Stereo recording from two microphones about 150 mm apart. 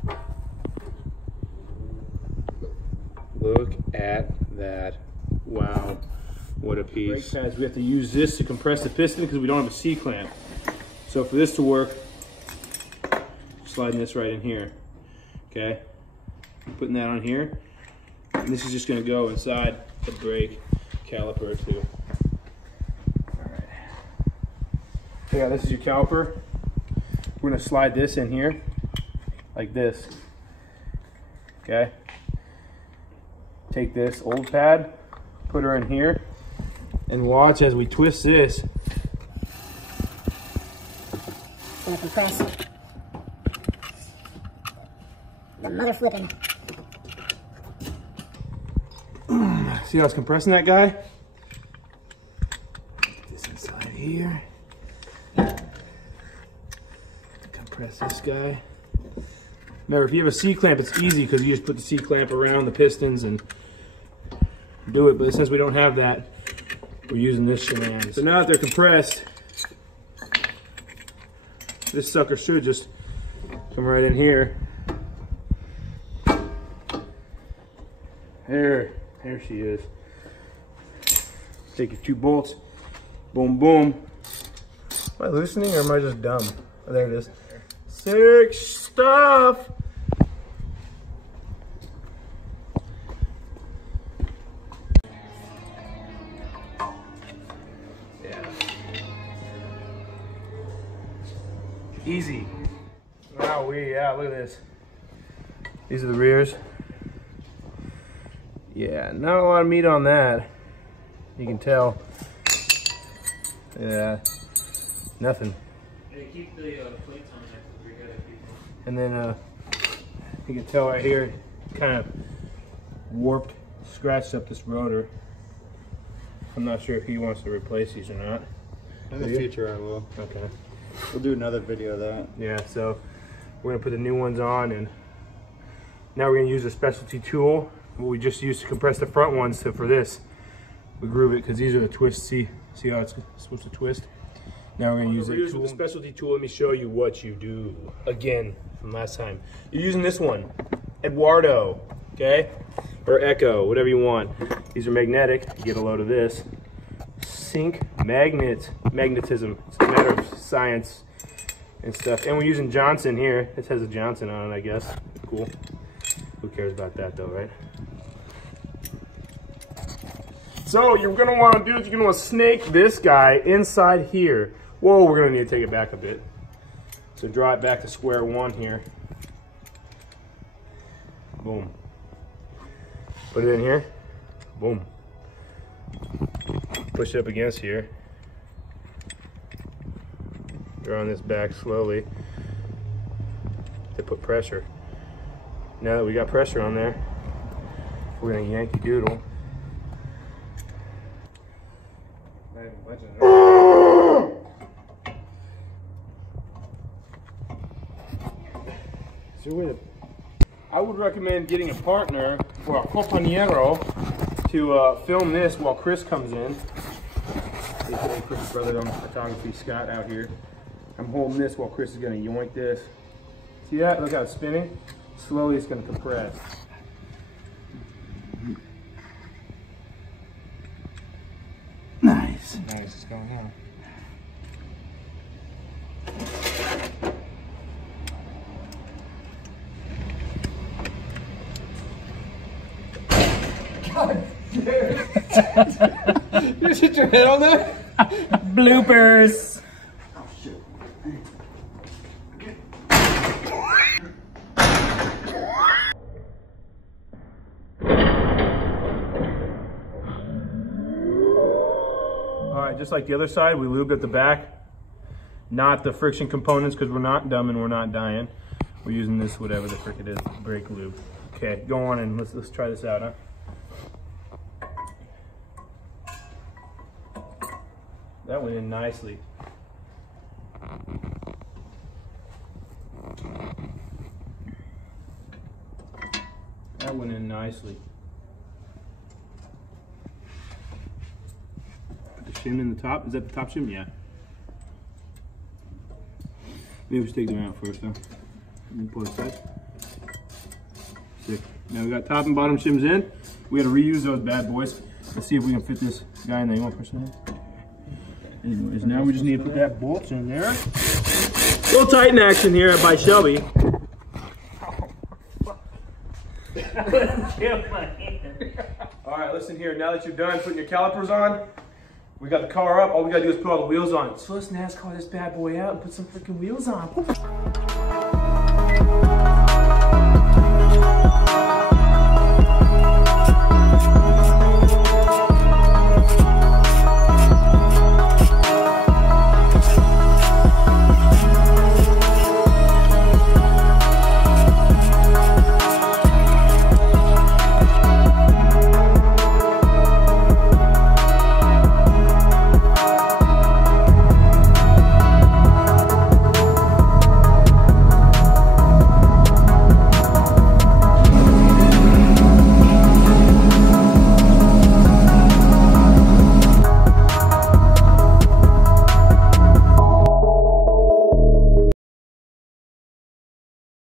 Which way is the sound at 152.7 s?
5° left (ahead or behind).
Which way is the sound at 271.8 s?
20° right (ahead or behind).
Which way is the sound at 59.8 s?
30° right (ahead or behind).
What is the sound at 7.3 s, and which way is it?
A man's voice, 30° left (ahead or behind).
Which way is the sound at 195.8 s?
10° right (ahead or behind).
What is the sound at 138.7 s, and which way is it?
Speech, 15° right (ahead or behind).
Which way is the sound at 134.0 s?
5° right (ahead or behind).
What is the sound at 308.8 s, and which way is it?
Speech, 50° left (ahead or behind).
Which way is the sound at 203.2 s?
30° left (ahead or behind).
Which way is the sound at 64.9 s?
30° right (ahead or behind).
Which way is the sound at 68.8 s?
25° right (ahead or behind).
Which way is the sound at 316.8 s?
15° right (ahead or behind).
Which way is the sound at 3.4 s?
5° left (ahead or behind).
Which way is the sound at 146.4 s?
35° left (ahead or behind).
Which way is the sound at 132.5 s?
Centre (ahead or behind).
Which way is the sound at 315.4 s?
5° left (ahead or behind).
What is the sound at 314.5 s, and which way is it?
Boat, 35° left (ahead or behind).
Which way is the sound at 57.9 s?
25° right (ahead or behind).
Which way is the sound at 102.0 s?
Centre (ahead or behind).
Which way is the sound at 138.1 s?
45° left (ahead or behind).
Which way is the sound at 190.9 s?
5° right (ahead or behind).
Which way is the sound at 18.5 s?
50° left (ahead or behind).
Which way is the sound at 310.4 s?
20° right (ahead or behind).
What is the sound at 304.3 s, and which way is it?
A man's voice, 20° right (ahead or behind).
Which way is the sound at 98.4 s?
5° left (ahead or behind).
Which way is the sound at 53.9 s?
25° right (ahead or behind).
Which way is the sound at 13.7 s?
45° left (ahead or behind).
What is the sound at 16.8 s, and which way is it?
Speech, 50° left (ahead or behind).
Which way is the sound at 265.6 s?
15° right (ahead or behind).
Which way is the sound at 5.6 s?
15° left (ahead or behind).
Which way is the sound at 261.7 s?
55° left (ahead or behind).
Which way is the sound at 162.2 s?
15° right (ahead or behind).